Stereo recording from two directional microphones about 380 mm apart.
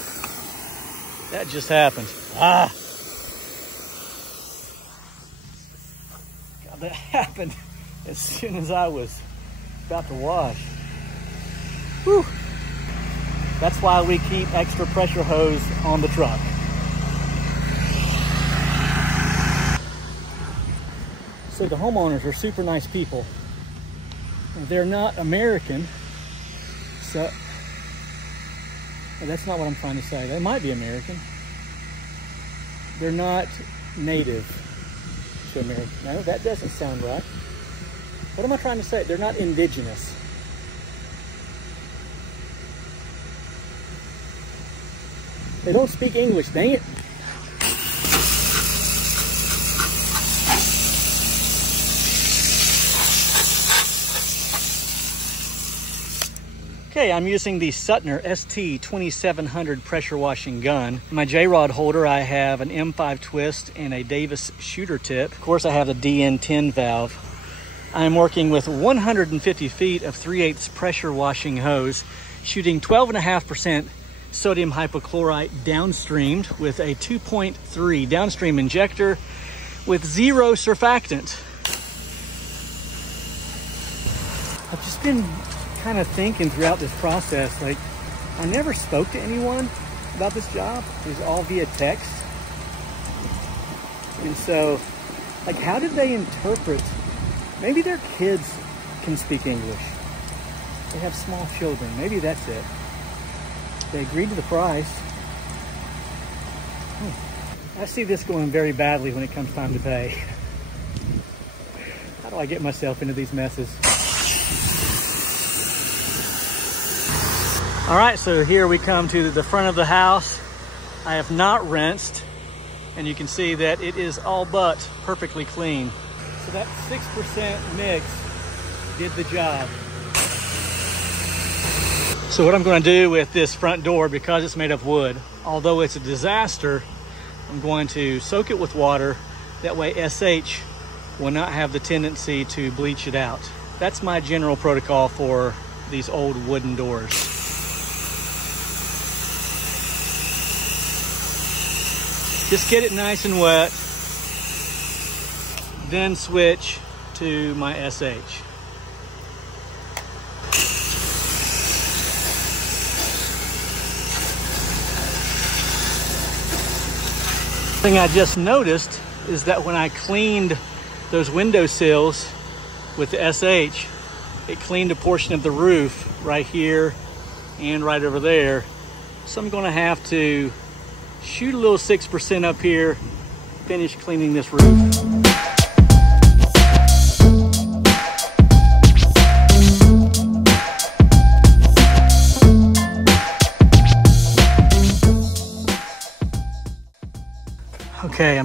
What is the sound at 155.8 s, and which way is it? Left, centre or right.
Speech, centre.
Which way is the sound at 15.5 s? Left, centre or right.
Left.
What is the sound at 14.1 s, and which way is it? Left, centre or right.
Speech, left.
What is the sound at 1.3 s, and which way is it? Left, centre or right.
Speech, centre.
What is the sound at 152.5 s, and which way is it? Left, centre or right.
Speech, centre.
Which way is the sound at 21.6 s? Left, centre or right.
Centre.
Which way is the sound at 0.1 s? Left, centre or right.
Centre.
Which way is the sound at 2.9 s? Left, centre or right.
Centre.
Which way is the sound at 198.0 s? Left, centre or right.
Centre.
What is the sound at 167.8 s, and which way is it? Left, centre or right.
Speech, centre.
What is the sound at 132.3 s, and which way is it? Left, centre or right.
Speech, centre.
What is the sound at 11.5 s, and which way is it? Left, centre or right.
Vehicle, left.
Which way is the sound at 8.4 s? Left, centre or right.
Centre.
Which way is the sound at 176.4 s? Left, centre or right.
Centre.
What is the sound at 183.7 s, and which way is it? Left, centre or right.
Music, centre.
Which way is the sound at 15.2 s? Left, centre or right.
Centre.